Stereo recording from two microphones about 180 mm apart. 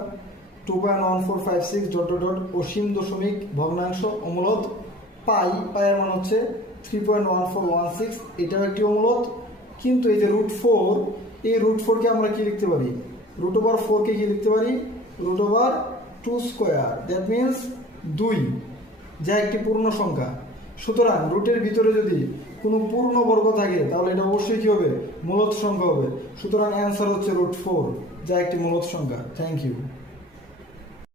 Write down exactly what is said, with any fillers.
Two point one four five six dot dot dot অসীম দশমিক ভগ্নাংশ অমূলত পাই, পাইয়ের মান হচ্ছে three point one four one six, এটাও একটি অমূলত। কিন্তু এই যে রুট ফোর, এই রুট ফোরকে আমরা কি লিখতে পারি? রুট ওভার ফোরকে কি লিখতে পারি? Root over two square, that means দুই, যা একটি পূর্ণ সংখ্যা। সুতরাং রুটের ভিতরে যদি কোনো পূর্ণ বর্গ থাকে তাহলে এটা অবশ্যই কী হবে? মূলত সংখ্যা হবে। সুতরাং অ্যান্সার হচ্ছে রুট ফোর, যা একটি মূলত সংখ্যা। Thank you.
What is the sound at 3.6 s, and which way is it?
A man's voice, 50° left (ahead or behind).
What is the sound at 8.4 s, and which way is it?
A man's voice, 55° left (ahead or behind).